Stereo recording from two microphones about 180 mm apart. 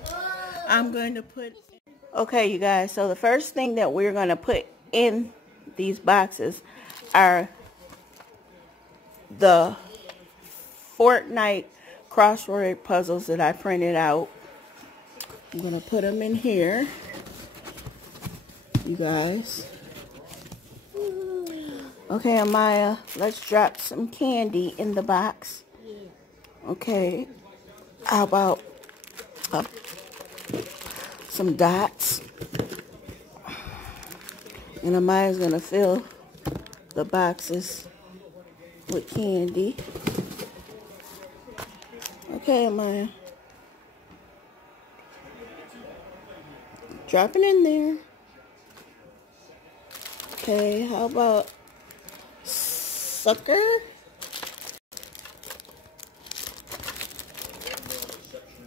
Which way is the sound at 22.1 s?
25° left (ahead or behind).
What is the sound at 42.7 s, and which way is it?
Speech, 45° left (ahead or behind).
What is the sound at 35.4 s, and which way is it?
A woman's voice, 10° left (ahead or behind).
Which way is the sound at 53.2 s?
35° left (ahead or behind).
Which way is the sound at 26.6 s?
20° left (ahead or behind).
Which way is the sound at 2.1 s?
5° left (ahead or behind).